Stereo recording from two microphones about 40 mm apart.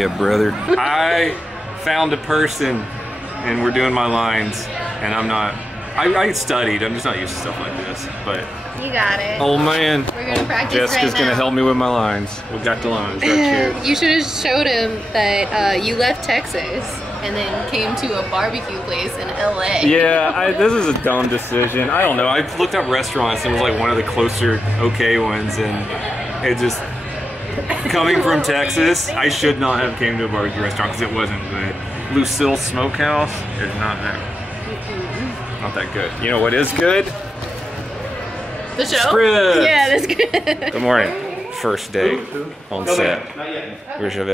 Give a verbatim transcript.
Yeah, brother. I found a person and we're doing my lines and I'm not, I, I studied, I'm just not used to stuff like this, but. You got it. Old man. We're gonna practice Jessica's right gonna now. help me with my lines. We got the lines right here. You should have showed him that uh, you left Texas and then came to a barbecue place in L A. Yeah, I, this is a dumb decision. I don't know, I looked up restaurants and it was like one of the closer okay ones and it just, coming from Texas, I should not have came to a barbecue restaurant because it wasn't good. Lucille Smokehouse is not that, not that good. You know what is good? The show? Scripts. Yeah, that's good. Good morning. First day on set. Where's your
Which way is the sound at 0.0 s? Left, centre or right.
Centre.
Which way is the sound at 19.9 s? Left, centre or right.
Left.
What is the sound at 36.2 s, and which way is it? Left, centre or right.
Speech, left.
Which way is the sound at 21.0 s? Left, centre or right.
Left.